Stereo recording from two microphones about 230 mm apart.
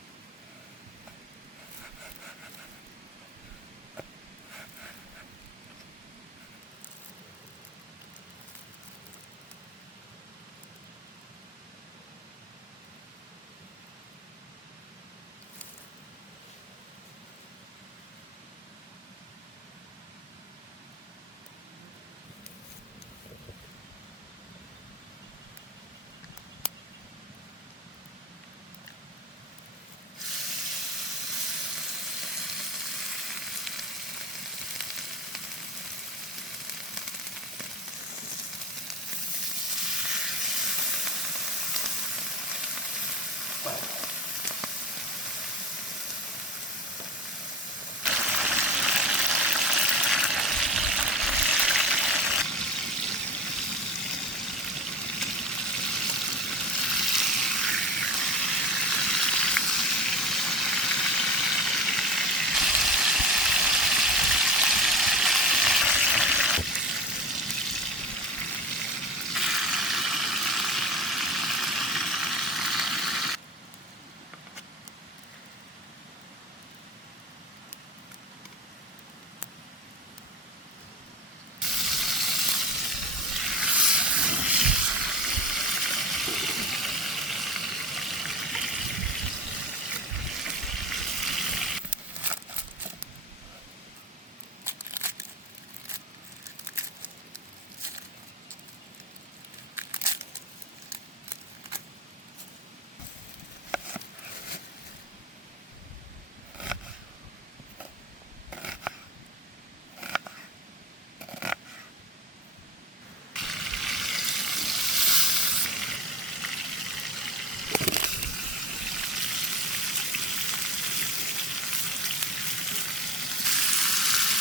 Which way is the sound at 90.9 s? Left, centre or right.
Centre.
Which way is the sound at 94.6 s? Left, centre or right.
Centre.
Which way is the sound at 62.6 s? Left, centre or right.
Centre.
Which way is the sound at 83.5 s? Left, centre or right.
Centre.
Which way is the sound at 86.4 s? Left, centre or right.
Centre.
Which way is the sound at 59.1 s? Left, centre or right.
Centre.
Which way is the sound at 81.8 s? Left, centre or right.
Centre.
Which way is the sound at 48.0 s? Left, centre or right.
Centre.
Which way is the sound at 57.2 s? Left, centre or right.
Centre.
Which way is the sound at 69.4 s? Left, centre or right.
Centre.